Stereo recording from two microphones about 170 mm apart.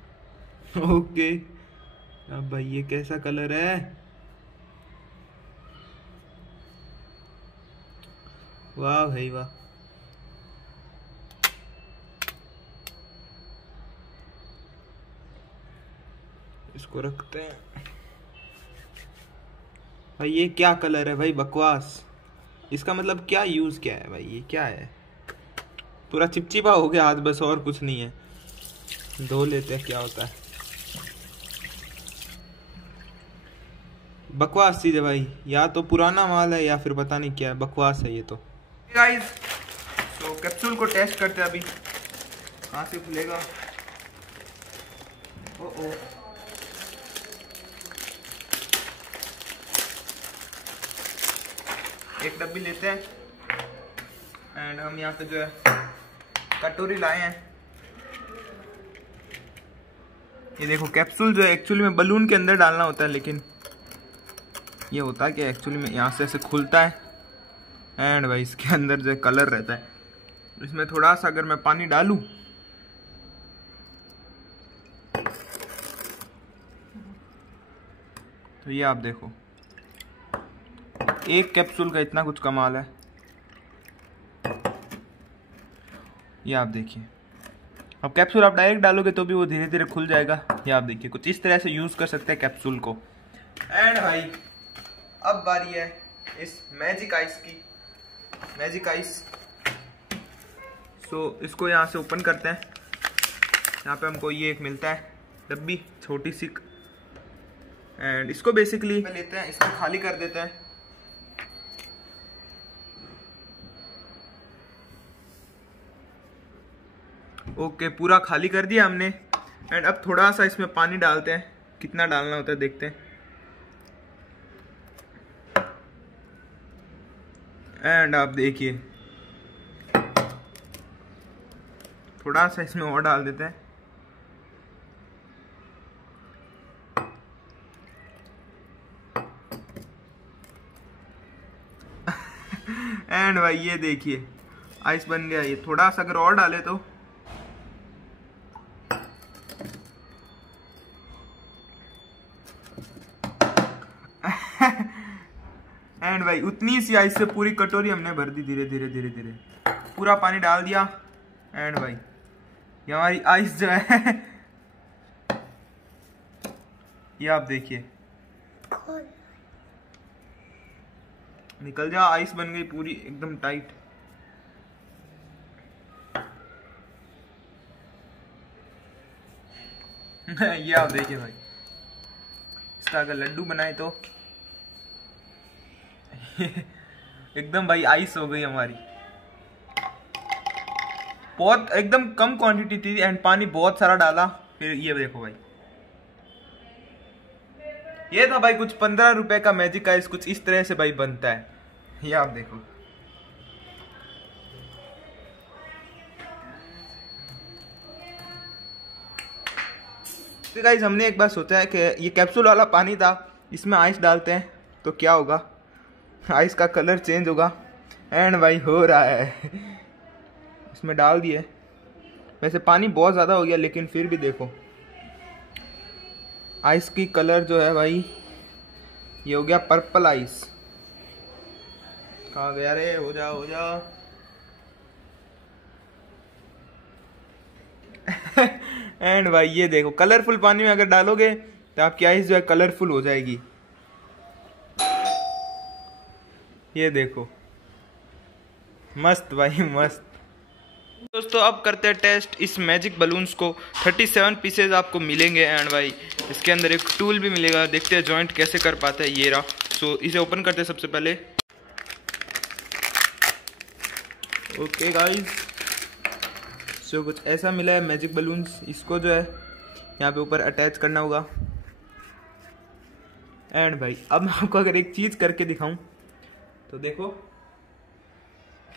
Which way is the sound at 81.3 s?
35° right (ahead or behind).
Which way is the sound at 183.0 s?
10° right (ahead or behind).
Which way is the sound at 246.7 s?
45° right (ahead or behind).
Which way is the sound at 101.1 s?
15° right (ahead or behind).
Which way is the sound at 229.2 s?
30° right (ahead or behind).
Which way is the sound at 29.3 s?
35° right (ahead or behind).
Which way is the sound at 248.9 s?
45° right (ahead or behind).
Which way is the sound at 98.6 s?
20° right (ahead or behind).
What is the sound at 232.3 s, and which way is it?
Speech, 35° right (ahead or behind).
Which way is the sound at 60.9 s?
20° right (ahead or behind).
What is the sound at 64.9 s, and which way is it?
A man's voice, 30° right (ahead or behind).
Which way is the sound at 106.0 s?
10° right (ahead or behind).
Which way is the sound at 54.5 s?
5° right (ahead or behind).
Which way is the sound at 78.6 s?
30° right (ahead or behind).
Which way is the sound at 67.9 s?
30° right (ahead or behind).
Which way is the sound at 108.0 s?
Centre (ahead or behind).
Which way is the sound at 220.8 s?
35° right (ahead or behind).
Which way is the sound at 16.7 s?
40° right (ahead or behind).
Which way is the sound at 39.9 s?
5° right (ahead or behind).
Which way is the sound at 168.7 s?
45° right (ahead or behind).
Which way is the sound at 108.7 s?
10° right (ahead or behind).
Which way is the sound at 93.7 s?
30° right (ahead or behind).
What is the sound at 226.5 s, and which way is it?
Speech, 35° right (ahead or behind).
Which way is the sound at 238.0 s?
25° right (ahead or behind).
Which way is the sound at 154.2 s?
5° right (ahead or behind).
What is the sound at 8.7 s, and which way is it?
A man's voice, 40° right (ahead or behind).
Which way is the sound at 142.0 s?
5° right (ahead or behind).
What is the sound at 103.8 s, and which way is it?
Speech, 5° right (ahead or behind).